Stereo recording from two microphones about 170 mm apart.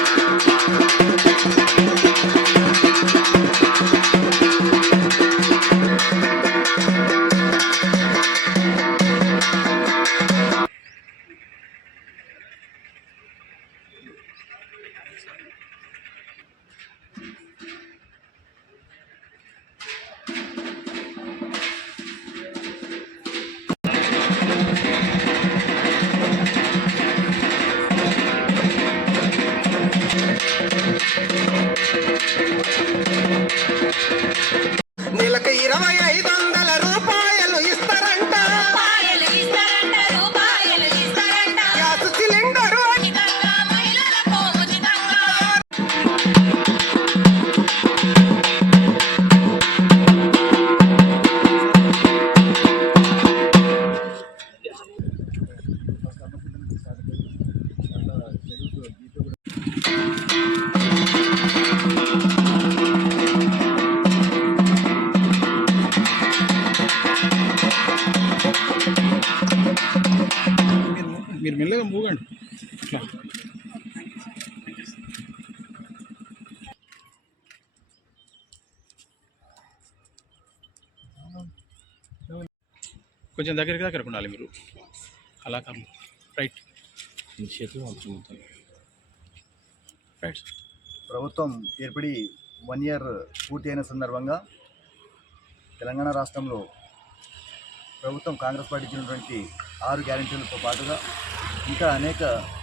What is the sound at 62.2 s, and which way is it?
Music, 15° left (ahead or behind).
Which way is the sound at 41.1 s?
15° right (ahead or behind).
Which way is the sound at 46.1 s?
10° left (ahead or behind).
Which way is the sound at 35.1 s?
10° right (ahead or behind).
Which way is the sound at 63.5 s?
40° left (ahead or behind).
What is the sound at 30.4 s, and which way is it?
Music, 60° left (ahead or behind).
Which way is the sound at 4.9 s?
55° right (ahead or behind).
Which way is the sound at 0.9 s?
50° right (ahead or behind).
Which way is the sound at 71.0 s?
70° left (ahead or behind).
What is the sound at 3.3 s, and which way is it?
Music, 50° right (ahead or behind).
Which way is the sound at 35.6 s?
10° right (ahead or behind).